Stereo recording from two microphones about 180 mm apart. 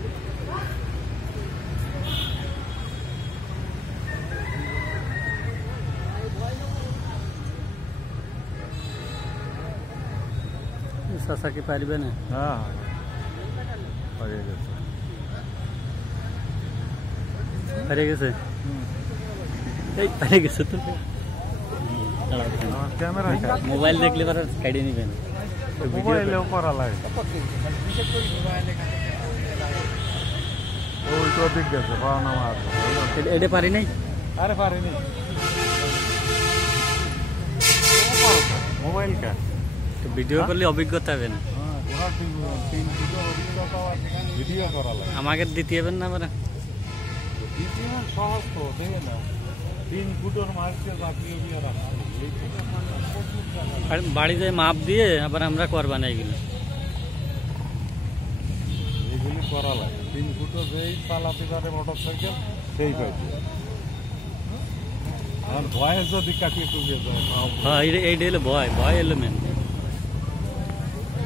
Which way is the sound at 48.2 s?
40° left (ahead or behind).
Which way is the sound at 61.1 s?
35° left (ahead or behind).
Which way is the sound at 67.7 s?
5° right (ahead or behind).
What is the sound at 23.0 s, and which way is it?
Speech, centre (ahead or behind).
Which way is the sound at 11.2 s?
15° right (ahead or behind).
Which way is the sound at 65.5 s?
40° left (ahead or behind).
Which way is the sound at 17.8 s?
20° right (ahead or behind).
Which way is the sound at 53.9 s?
5° right (ahead or behind).